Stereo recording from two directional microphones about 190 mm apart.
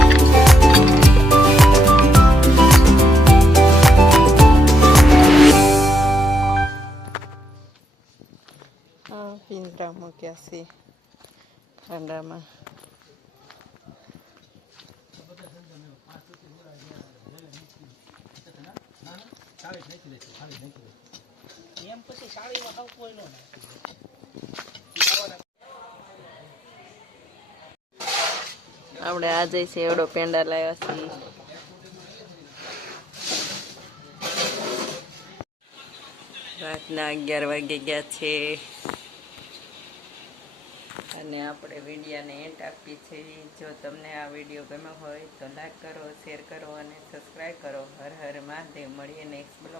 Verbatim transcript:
Pindah mau kasih ঠান্ডা mah આપણે આજે છે એવડો પેંડા લાવ્યા છીએ રાતના અગિયાર વાગે ગયા છે અને આપણે વિડીયોને એન્ડ આપી છે જો તમને આ વિડીયો ગમ્યો હોય તો લાઈક કરો શેર કરો અને સબસ્ક્રાઈબ કરો હર હર મહાદેવ મળીએ નેક્સ્ટ બ્લોગ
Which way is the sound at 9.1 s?
30° right (ahead or behind).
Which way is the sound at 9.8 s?
40° right (ahead or behind).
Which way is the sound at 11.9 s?
15° right (ahead or behind).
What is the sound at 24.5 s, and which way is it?
Clink, centre (ahead or behind).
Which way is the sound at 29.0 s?
15° right (ahead or behind).